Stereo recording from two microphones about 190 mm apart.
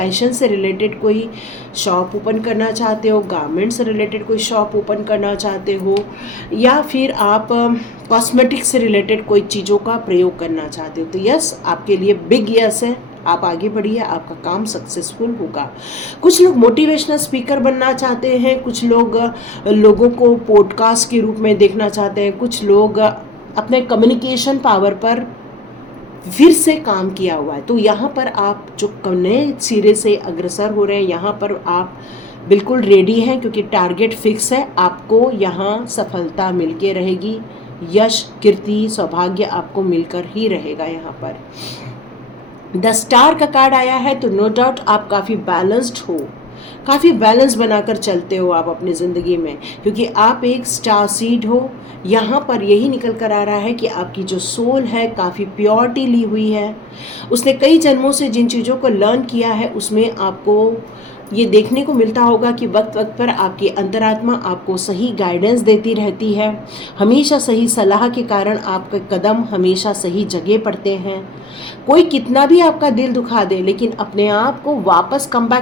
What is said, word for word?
Fashion से related कोई shop open करना चाहते हो, गारमेंट से रिलेटेड कोई शॉप ओपन करना चाहते हो, या फिर आप कॉस्मेटिक्स से रिलेटेड कोई चीज़ों का प्रयोग करना चाहते हो, तो यस आपके लिए बिग यस है। आप आगे बढ़िए, आपका काम सक्सेसफुल होगा। कुछ लोग मोटिवेशनल स्पीकर बनना चाहते हैं, कुछ लोग लोगों को पॉडकास्ट के रूप में देखना चाहते हैं, कुछ लोग अपने कम्युनिकेशन पावर पर फिर से काम किया हुआ है। तो यहाँ पर आप जो नए सिरे से अग्रसर हो रहे हैं, यहाँ पर आप बिल्कुल रेडी हैं, क्योंकि टारगेट फिक्स है। आपको यहाँ सफलता मिलके रहेगी, यश, कीर्ति, सौभाग्य आपको मिलकर ही रहेगा। यहाँ पर द स्टार का कार्ड आया है, तो नो डाउट आप काफ़ी बैलेंस्ड हो, काफ़ी बैलेंस बनाकर चलते हो आप अपनी ज़िंदगी में, क्योंकि आप एक स्टार सीड हो। यहाँ पर यही निकल कर आ रहा है कि आपकी जो सोल है काफ़ी प्योरिटी ली हुई है। उसने कई जन्मों से जिन चीज़ों को लर्न किया है, उसमें आपको ये देखने को मिलता होगा कि वक्त वक्त पर आपकी अंतरात्मा आपको सही गाइडेंस देती रहती है। हमेशा सही सलाह के कारण आपके कदम हमेशा सही जगह पड़ते हैं। कोई कितना भी आपका दिल दुखा दे, लेकिन अपने आप को वापस कम बैक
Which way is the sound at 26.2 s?
40° left (ahead or behind).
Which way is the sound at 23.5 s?
25° left (ahead or behind).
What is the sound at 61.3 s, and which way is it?
A woman's voice, 35° left (ahead or behind).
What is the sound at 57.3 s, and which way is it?
A woman's voice, 35° left (ahead or behind).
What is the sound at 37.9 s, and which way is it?
Speech, 30° left (ahead or behind).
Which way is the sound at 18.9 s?
35° left (ahead or behind).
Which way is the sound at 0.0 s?
40° left (ahead or behind).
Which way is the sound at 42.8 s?
35° left (ahead or behind).